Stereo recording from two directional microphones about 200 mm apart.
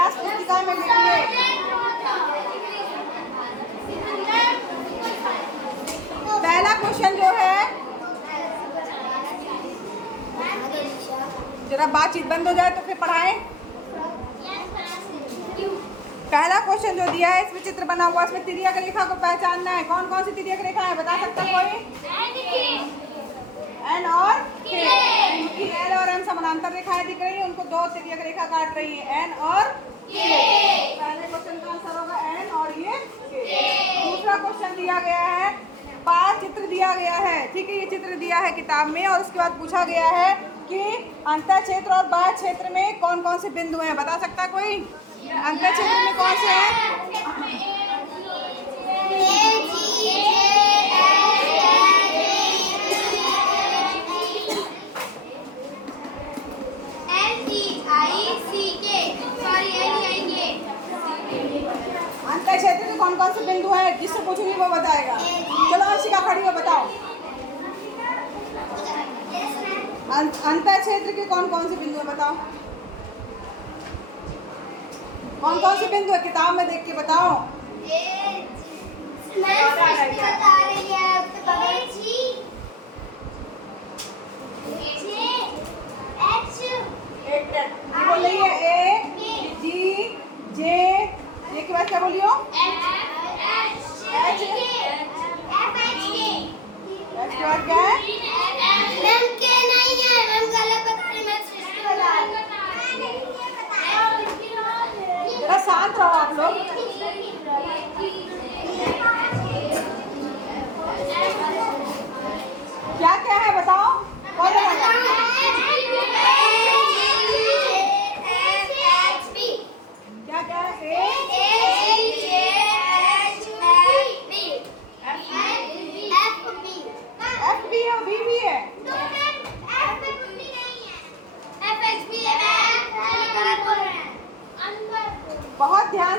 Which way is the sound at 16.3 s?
Centre (ahead or behind).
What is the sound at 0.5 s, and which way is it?
Children playing, 20° right (ahead or behind).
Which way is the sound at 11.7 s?
Centre (ahead or behind).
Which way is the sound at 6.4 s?
5° right (ahead or behind).